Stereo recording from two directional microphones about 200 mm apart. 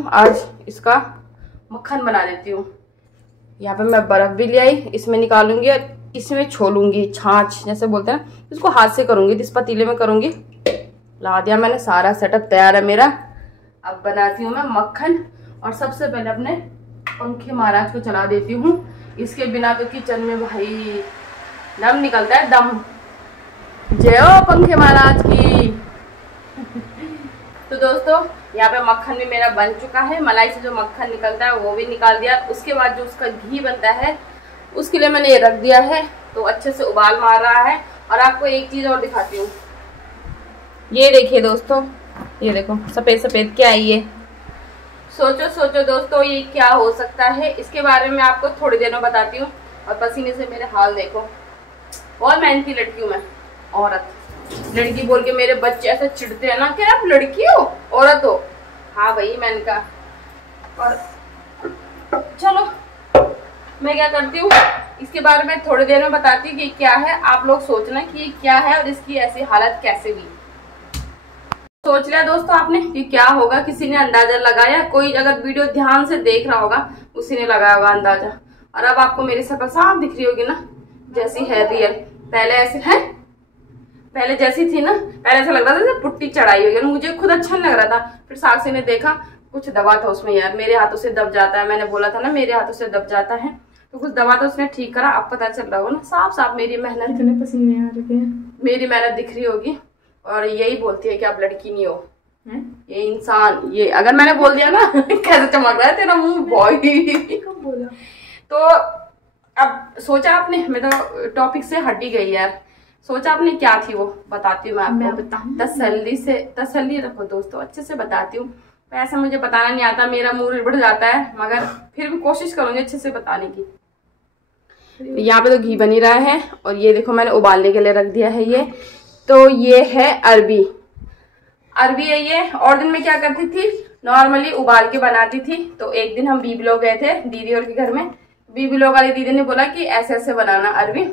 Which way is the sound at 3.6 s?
20° left (ahead or behind).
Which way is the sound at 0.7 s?
10° left (ahead or behind).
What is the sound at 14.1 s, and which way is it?
A woman's voice, 5° left (ahead or behind).